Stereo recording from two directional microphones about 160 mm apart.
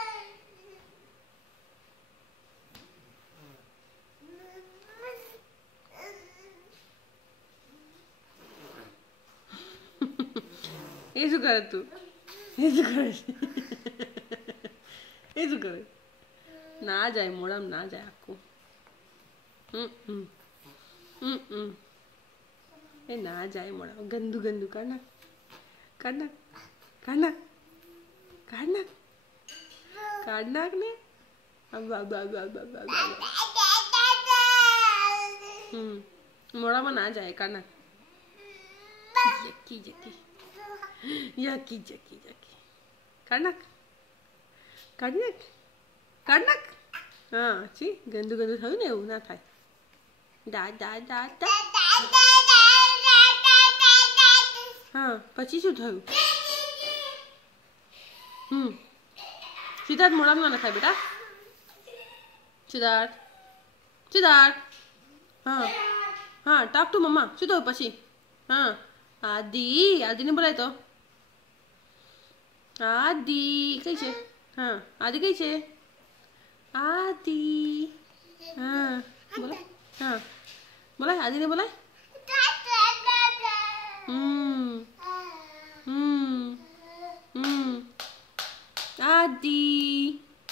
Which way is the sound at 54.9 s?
20° left (ahead or behind).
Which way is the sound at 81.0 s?
20° left (ahead or behind).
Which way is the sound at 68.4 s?
25° left (ahead or behind).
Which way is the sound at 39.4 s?
20° left (ahead or behind).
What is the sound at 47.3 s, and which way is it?
A woman's voice, 20° left (ahead or behind).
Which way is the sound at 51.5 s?
5° right (ahead or behind).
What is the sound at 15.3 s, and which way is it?
Speech, 25° left (ahead or behind).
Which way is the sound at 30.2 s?
20° left (ahead or behind).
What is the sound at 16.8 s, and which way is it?
A woman's voice, 20° left (ahead or behind).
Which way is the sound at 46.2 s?
20° left (ahead or behind).